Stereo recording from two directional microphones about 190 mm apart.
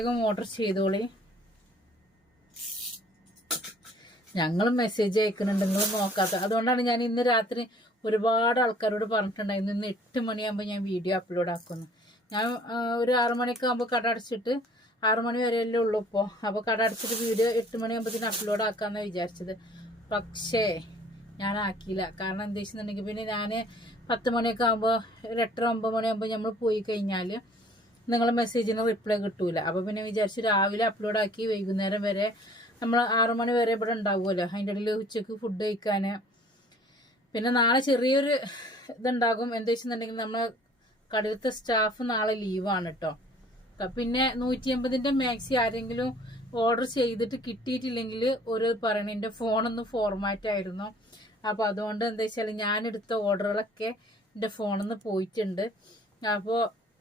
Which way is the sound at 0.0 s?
25° left (ahead or behind).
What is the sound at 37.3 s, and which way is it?
Speech, 20° left (ahead or behind).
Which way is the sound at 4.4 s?
25° left (ahead or behind).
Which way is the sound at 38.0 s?
25° left (ahead or behind).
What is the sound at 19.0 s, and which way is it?
Speech, 20° left (ahead or behind).